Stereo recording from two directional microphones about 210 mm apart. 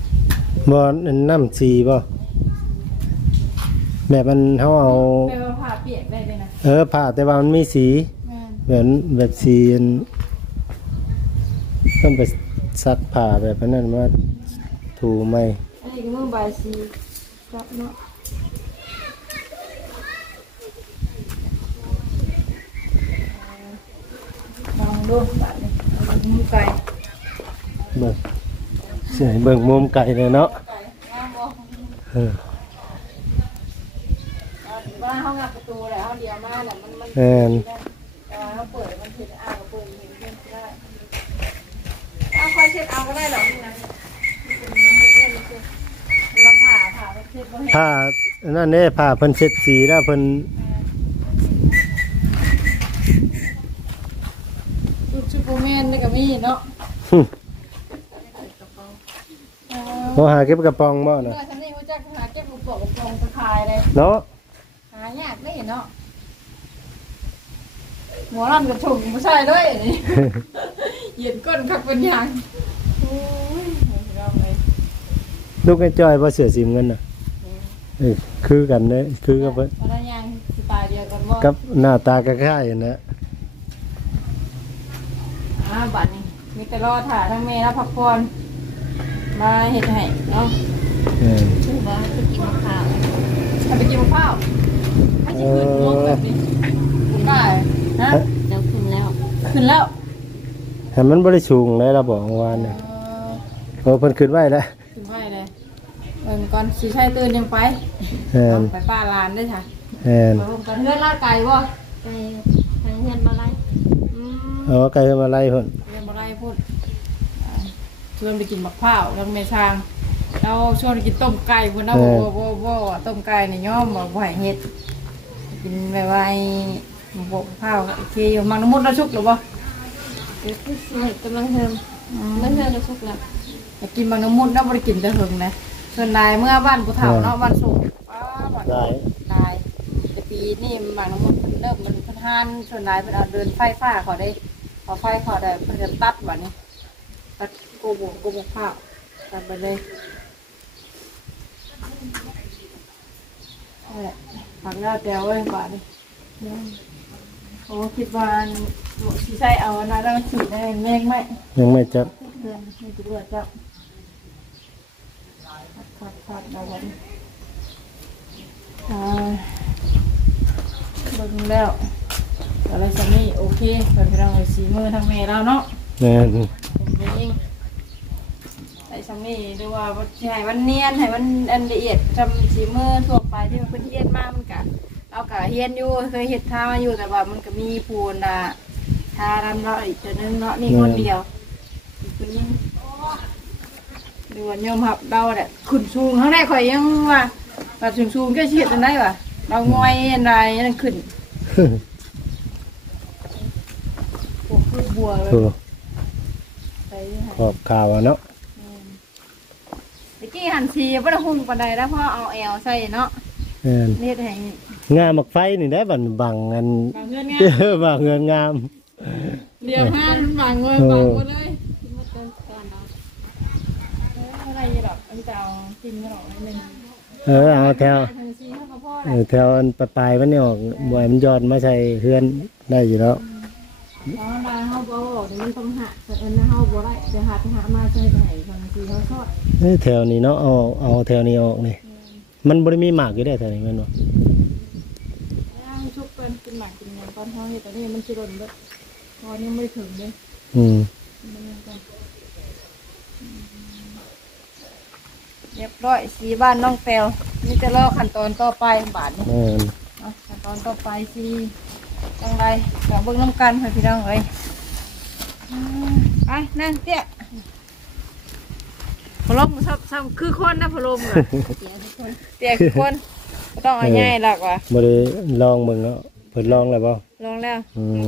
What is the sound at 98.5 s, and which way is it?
Vehicle, 25° left (ahead or behind).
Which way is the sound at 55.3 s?
20° right (ahead or behind).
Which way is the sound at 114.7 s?
25° left (ahead or behind).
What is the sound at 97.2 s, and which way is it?
Vehicle, 25° right (ahead or behind).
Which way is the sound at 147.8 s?
15° right (ahead or behind).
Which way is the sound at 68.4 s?
15° right (ahead or behind).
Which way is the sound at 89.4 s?
20° right (ahead or behind).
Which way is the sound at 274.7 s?
30° left (ahead or behind).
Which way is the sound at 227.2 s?
55° left (ahead or behind).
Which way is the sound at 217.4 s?
25° left (ahead or behind).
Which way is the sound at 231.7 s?
50° left (ahead or behind).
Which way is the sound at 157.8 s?
5° left (ahead or behind).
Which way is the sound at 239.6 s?
35° left (ahead or behind).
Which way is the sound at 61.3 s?
20° right (ahead or behind).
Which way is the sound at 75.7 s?
10° left (ahead or behind).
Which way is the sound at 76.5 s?
30° left (ahead or behind).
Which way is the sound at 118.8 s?
30° right (ahead or behind).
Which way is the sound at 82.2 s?
35° left (ahead or behind).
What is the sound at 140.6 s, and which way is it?
Speech, 20° right (ahead or behind).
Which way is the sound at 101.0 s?
10° left (ahead or behind).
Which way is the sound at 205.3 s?
5° left (ahead or behind).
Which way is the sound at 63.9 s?
15° left (ahead or behind).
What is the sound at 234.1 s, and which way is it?
Speech, 30° right (ahead or behind).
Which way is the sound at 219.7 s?
30° right (ahead or behind).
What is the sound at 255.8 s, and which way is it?
Speech, centre (ahead or behind).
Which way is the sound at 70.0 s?
Centre (ahead or behind).